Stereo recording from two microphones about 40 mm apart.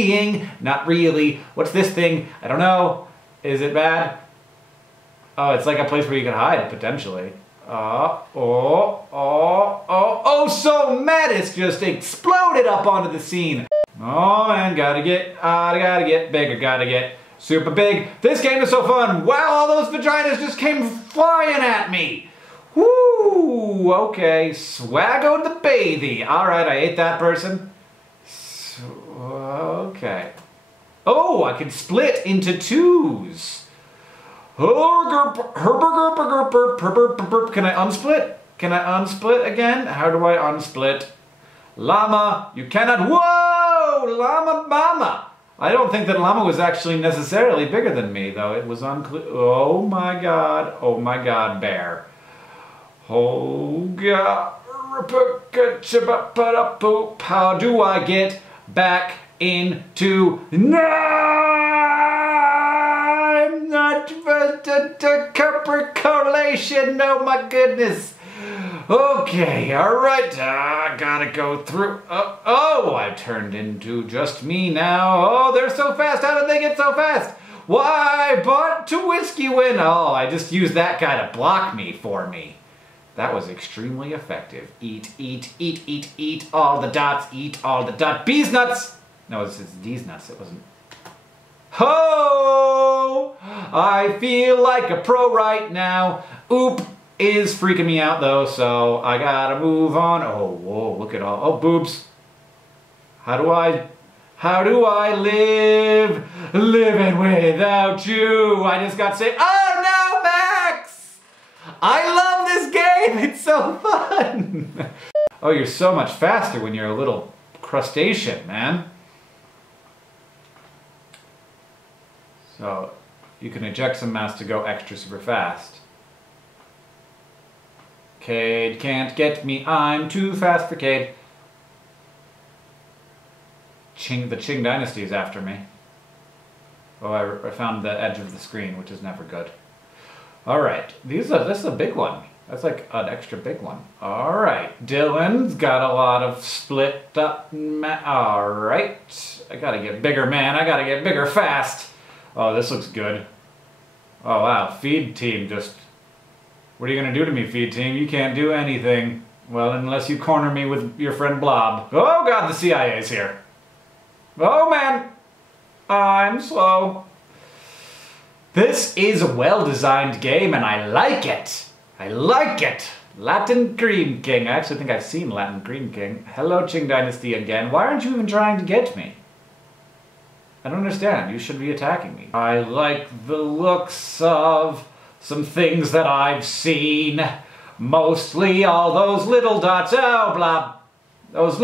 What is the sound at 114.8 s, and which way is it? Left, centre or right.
Busy signal, centre.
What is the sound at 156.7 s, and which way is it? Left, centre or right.
A man's voice, centre.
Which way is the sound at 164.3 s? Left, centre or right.
Centre.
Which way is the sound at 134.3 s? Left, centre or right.
Centre.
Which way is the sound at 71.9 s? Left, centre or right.
Centre.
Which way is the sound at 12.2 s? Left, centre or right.
Centre.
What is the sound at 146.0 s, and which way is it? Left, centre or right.
A man's voice, centre.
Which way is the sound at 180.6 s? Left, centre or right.
Centre.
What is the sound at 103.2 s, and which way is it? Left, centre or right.
Speech, centre.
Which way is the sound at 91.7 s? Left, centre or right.
Centre.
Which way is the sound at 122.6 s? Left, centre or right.
Centre.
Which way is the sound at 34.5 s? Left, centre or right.
Centre.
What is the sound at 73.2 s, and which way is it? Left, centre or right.
Speech, centre.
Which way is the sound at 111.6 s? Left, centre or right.
Centre.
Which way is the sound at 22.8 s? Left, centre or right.
Centre.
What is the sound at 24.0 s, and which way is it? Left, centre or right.
Speech, centre.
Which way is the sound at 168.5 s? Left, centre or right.
Centre.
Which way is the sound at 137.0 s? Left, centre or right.
Centre.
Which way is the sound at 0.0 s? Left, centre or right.
Centre.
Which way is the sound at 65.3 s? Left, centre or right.
Centre.